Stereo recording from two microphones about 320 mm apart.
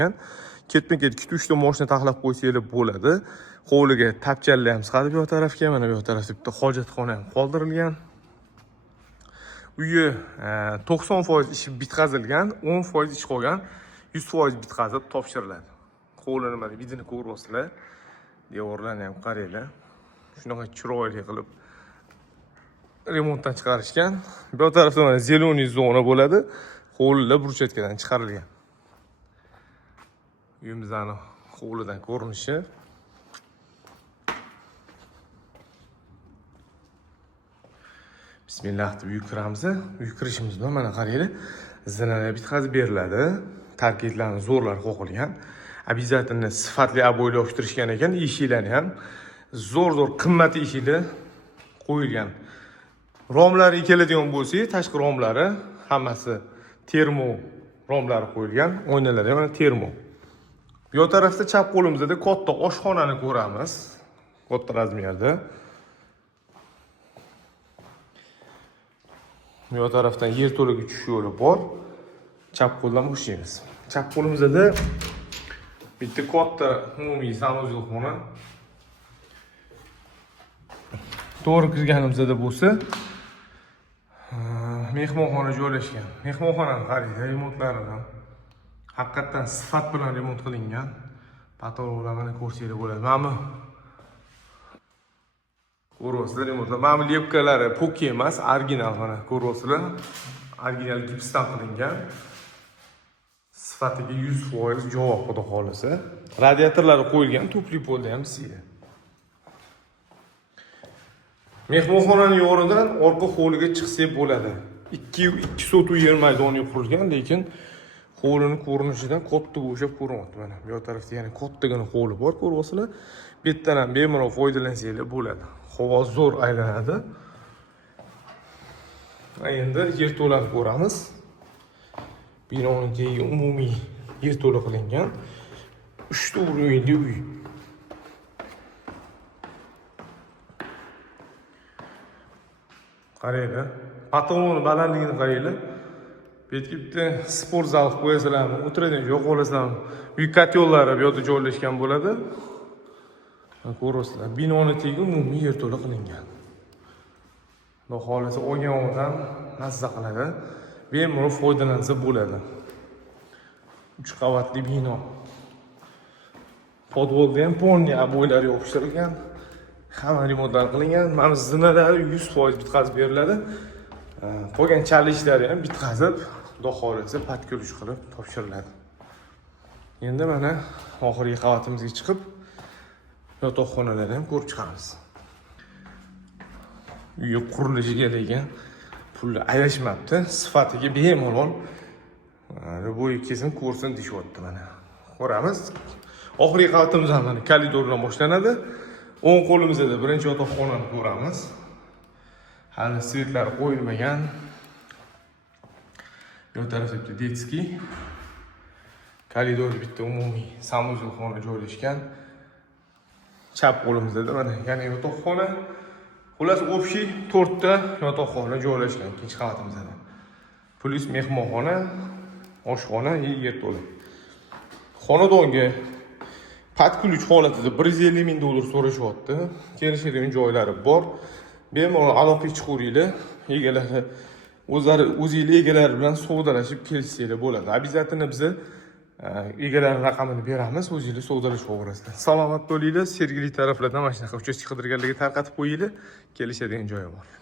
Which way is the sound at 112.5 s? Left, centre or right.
Centre.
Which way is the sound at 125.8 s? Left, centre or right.
Centre.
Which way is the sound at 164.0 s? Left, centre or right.
Centre.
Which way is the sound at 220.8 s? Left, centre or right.
Centre.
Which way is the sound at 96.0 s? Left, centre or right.
Centre.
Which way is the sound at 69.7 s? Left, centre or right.
Centre.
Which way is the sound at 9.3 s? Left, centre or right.
Centre.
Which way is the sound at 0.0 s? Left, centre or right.
Centre.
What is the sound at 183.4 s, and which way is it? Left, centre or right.
A man's voice, centre.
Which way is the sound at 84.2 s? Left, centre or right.
Centre.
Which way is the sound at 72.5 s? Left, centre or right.
Right.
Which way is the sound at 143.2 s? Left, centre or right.
Centre.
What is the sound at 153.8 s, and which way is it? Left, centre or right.
A man's voice, centre.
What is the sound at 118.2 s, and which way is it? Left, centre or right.
A man's voice, centre.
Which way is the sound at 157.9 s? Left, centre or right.
Centre.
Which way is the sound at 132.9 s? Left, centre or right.
Centre.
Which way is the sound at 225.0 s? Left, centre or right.
Centre.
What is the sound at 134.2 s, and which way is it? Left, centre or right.
A man's voice, right.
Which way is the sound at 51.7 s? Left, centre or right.
Centre.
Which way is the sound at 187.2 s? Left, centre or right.
Centre.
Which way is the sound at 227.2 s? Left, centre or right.
Right.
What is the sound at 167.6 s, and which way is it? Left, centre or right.
A man's voice, centre.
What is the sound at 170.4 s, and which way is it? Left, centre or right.
A man's voice, centre.